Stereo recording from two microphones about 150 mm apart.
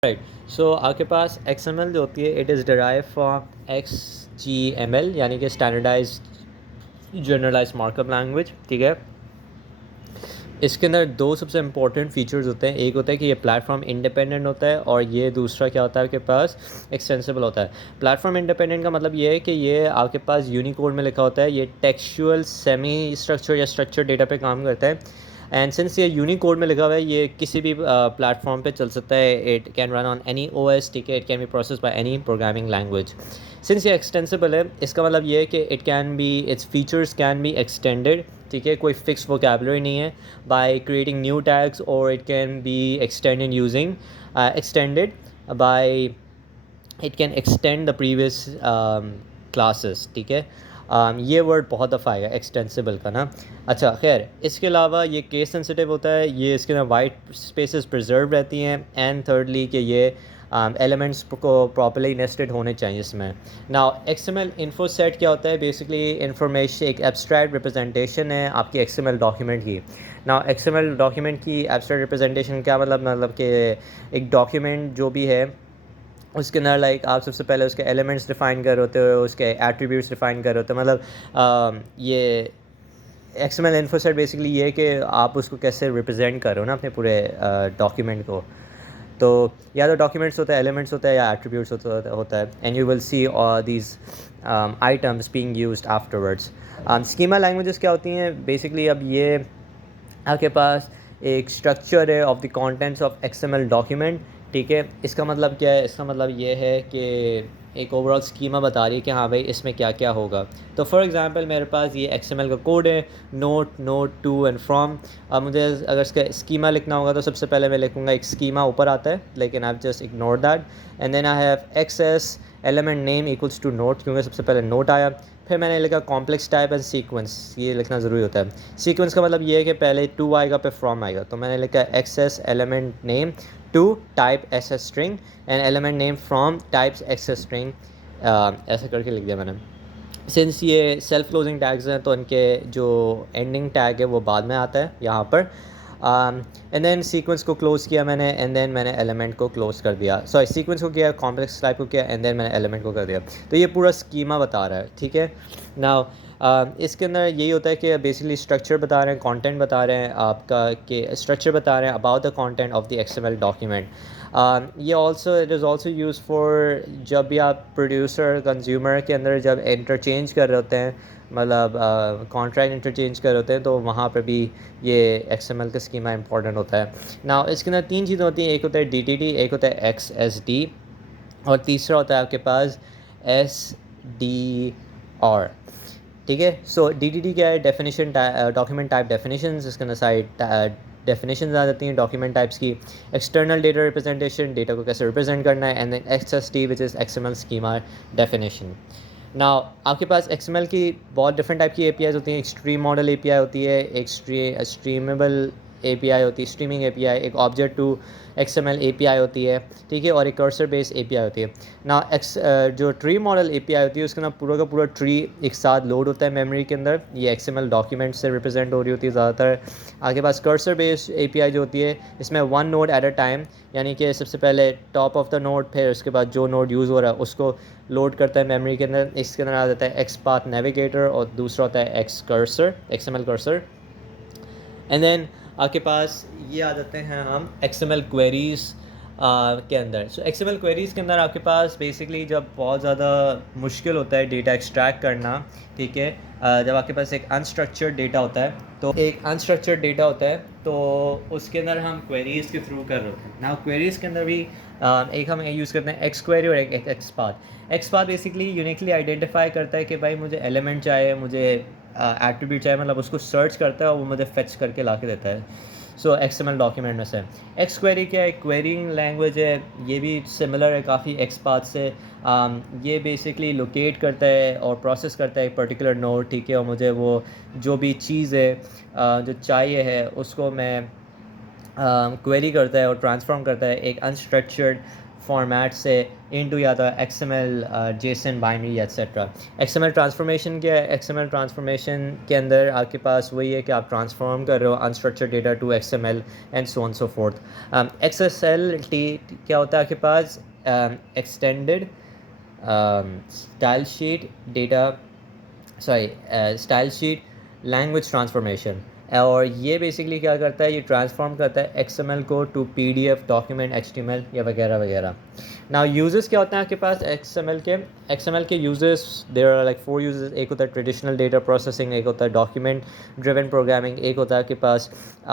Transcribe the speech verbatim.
Right, सो आपके पास x M L जो होती है it is derive from x G M L यानी कि स्टैंडर्डाइज्ड जनरलाइज्ड मार्कअप लैंग्वेज, ठीक है। इसके अंदर दो सबसे इम्पोर्टेंट फीचर्स होते हैं, एक होता है कि ये प्लेटफॉर्म इंडिपेंडेंट होता है और ये दूसरा क्या होता है आपके पास एक्सटेंसिबल होता है। प्लेटफॉर्म इंडिपेंडेंट का मतलब ये है कि ये आपके पास यूनिकोड में लिखा होता है, ये टेक्सचुअल सेमी स्ट्रक्चर या स्ट्रक्चर डेटा पे काम करता है एंड सिंस ये यूनिकोड में लिखा हुआ है ये किसी भी प्लेटफॉर्म uh, पे चल सकता है। It can run on any O S, ठीक है, it can be process by any programming language. Since ये एक्सटेंसिबल है इसका मतलब ये है कि it can be its features can be extended, ठीक है, कोई फिक्स वोकैबुलरी नहीं है, बाय क्रिएटिंग न्यू टैग्स और it can be extended using extended by it can extend the previous classes, ठीक है। Um, ये वर्ड बहुत दफ़ा आएगा एक्सटेंसिबल का ना। अच्छा खैर, इसके अलावा ये केस सेंसिटिव होता है, ये इसके अंदर वाइट स्पेसेस प्रिजर्व रहती हैं एंड थर्डली कि ये एलिमेंट्स um, को प्रॉपर्ली नेस्टेड होने चाहिए इसमें। नाउ एक्सएमएल इन्फो सेट क्या होता है, बेसिकली इंफॉर्मेशन एक एब्स्ट्रैक्ट रिप्रेजेंटेशन है आपकी एक्सएमएल डॉक्यूमेंट की। नाउ एक्सएमएल डॉक्यूमेंट की एब्स्ट्रैक्ट रिप्रेजेंटेशन क्या मतलब मतलब कि एक डॉक्यूमेंट जो भी है उसके अंदर लाइक आप सबसे पहले उसके एलिमेंट्स डिफ़ाइन कर होते हो, उसके एट्रीब्यूट्स डिफ़ाइन कर होते हो। मतलब आ, ये एक्सएमएल इन्फो सेट बेसिकली ये है कि आप उसको कैसे रिप्रेजेंट करो ना अपने पूरे डॉक्यूमेंट को। तो या तो डॉक्यूमेंट्स होता है, एलिमेंट्स होता है या एट्रीब्यूट्स होता, होता है and you will see these items being used afterwards. Schema languages क्या होती हैं, बेसिकली अब ये आपके पास एक स्ट्रक्चर है of the contents of XML document, ठीक है। इसका मतलब क्या है, इसका मतलब ये है कि एक ओवरऑल स्कीमा बता रही है कि हाँ भाई इसमें क्या क्या होगा। तो फॉर एग्जांपल मेरे पास ये एक्सएमएल का कोड है, note note to and from. अब मुझे अगर इसका स्कीमा लिखना होगा तो सबसे पहले मैं लिखूँगा एक स्कीमा ऊपर आता है, लेकिन I just ignore that and then I have access element name equals to note, क्योंकि सबसे पहले नोट आया। फिर मैंने लिखा कॉम्प्लेक्स टाइप एंड सीक्वेंस, ये लिखना ज़रूरी होता है। सीक्वेंस का मतलब ये है कि पहले टू आएगा फिर फ्रॉम आएगा, तो मैंने लिखा access element name to type S S string and element name from types access string, ऐसा करके लिख दिया मैंने। सिंस ये सेल्फ क्लोजिंग टैग्स हैं तो इनके जो एंडिंग टैग है वो बाद में आता है यहाँ पर। एंड देन सीक्वेंस को क्लोज़ किया मैंने एंड देन मैंने एलिमेंट को क्लोज़ कर दिया, सॉरी सीक्वेंस को किया, कॉम्प्लेक्स टाइप को किया एंड देन मैंने एलिमेंट को कर दिया। तो ये पूरा स्कीमा बता रहा है, ठीक है। नाउ Uh, इसके अंदर यही होता है कि बेसिकली स्ट्रक्चर बता रहे हैं, कंटेंट बता रहे हैं आपका, कि स्ट्रक्चर बता रहे हैं about the content of the XML document. ये also it is also use for जब भी आप प्रोड्यूसर कंज्यूमर के अंदर जब इंटरचेंज कर रहे होते हैं, मतलब कॉन्ट्रैक्ट इंटरचेंज कर होते हैं, तो वहाँ पर भी ये एक्सएमएल का स्कीमा इंपॉर्टेंट होता है। नाउ इसके अंदर तीन चीज़ें होती हैं, एक होता है डी टी डी, एक होता है एक्स एस डी और तीसरा होता है आपके पास एस डी आर, ठीक है। सो डी डी डी क्या है, डेफिनेशन डॉक्यूमेंट टाइप डेफिनेशंस, इसके अंदर साइड डेफिनेशंस आ जाती हैं डॉक्यूमेंट टाइप्स की। एक्सटर्नल डेटा रिप्रेजेंटेशन, डेटा को कैसे रिप्रेजेंट करना है, and then x S T which is x M L schema definition. Now आपके पास एक्स एम एल की बहुत डिफरेंट टाइप की ए पी आईज होती हैं। Extreme model A P I होती है, एक्सट्री स्ट्रीमेबल ए पी आई होती है, स्ट्रीमिंग ए पी आई, एक object to x M L A P I होती है, ठीक है, और एक cursor based A P I होती है। ना एक्स जो tree model A P I होती है उसके ना पूरा का पूरा ट्री एक साथ लोड होता है मेमोरी के अंदर, ये एक्स एम एल डॉक्यूमेंट से रिप्रेजेंट हो रही होती है ज़्यादातर। आपके पास cursor based A P I जो होती है इसमें one node at a time, यानी कि सबसे पहले टॉप ऑफ द नोड, फिर उसके बाद जो नोड यूज़ हो रहा है उसको लोड करता है मेमोरी के अंदर। इसके अंदर आ जाता है एक्स पाथ नेविगेटर और दूसरा होता है x cursor, x M L cursor. And then आपके पास ये आ जाते हैं हम एक्स एम एल क्वेरीज़ के अंदर। सो एक्स एम एल क्वेरीज़ के अंदर आपके पास बेसिकली जब बहुत ज़्यादा मुश्किल होता है डेटा एक्सट्रैक्ट करना, ठीक है, uh, जब आपके पास एक अनस्ट्रक्चर्ड डेटा होता है, तो एक अनस्ट्रक्चर्ड डेटा होता है तो उसके अंदर हम क्वेरीज़ के थ्रू कर रहे होते हैं। ना क्वेरीज़ के अंदर भी uh, एक हम यूज़ करते हैं एक्स क्वेरी और एक x path. X path basically uniquely identify करता है कि भाई मुझे एलिमेंट चाहिए, मुझे एट्रीब्यूट uh, चाहिए, मतलब उसको सर्च करता है और वो मुझे फेच करके ला के देता है। सो एक्स एम एल डॉक्यूमेंट में से एक्स क्वेरी क्या है, क्वेरिंग लैंग्वेज है, ये भी सिमिलर है काफ़ी एक्स पाथ से। um, ये बेसिकली लोकेट करता है और प्रोसेस करता है एक पर्टिकुलर नोड, ठीक है, और मुझे वो जो भी चीज़ है uh, जो चाहिए है उसको मैं क्वेरी uh, करता है और ट्रांसफॉर्म करता है एक अनस्ट्रक्चर्ड फॉर्मेट से इनटू या तो x M L, Jason, binary etcetera. X M L transformation क्या है, एक्स एम एल ट्रांसफॉर्मेशन के अंदर आपके पास वही है कि आप ट्रांसफॉर्म कर रहे हो unstructured data to x M L and so on so fourth. X S L T क्या होता है आपके पास, extended style sheet data, sorry style sheet language transformation, और ये बेसिकली क्या करता है, ये ट्रांसफॉर्म करता है एक्स एम एल को to P D F, document, H T M L या वगैरह वगैरह। नाउ यूजर्स क्या होते हैं आपके पास एक्स एम एल के, एक्स एम एल के users there are like four users. एक होता है ट्रेडिशनल डेटा प्रोसेसिंग, एक होता है डॉक्यूमेंट ड्रिवन प्रोग्रामिंग, एक होता है आपके पास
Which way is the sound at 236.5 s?
75° right (ahead or behind).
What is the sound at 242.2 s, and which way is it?
Speech, 25° right (ahead or behind).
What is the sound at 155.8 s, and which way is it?
Speech, 35° right (ahead or behind).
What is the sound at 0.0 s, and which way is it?
Speech, 40° right (ahead or behind).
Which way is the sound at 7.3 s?
40° right (ahead or behind).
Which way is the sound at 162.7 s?
30° right (ahead or behind).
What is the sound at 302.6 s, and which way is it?
Speech, 30° right (ahead or behind).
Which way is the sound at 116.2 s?
30° right (ahead or behind).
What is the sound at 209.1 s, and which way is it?
Speech, 30° right (ahead or behind).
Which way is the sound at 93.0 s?
15° right (ahead or behind).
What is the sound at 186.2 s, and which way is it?
Speech, 20° right (ahead or behind).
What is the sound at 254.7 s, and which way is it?
Speech, 25° right (ahead or behind).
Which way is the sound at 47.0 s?
35° right (ahead or behind).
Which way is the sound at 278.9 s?
30° right (ahead or behind).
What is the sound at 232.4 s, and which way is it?
Speech, 35° right (ahead or behind).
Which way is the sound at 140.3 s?
35° right (ahead or behind).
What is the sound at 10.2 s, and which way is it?
Speech, 30° right (ahead or behind).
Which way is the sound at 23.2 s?
25° right (ahead or behind).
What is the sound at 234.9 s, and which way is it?
Speech, 30° right (ahead or behind).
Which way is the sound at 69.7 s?
15° right (ahead or behind).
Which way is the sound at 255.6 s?
25° right (ahead or behind).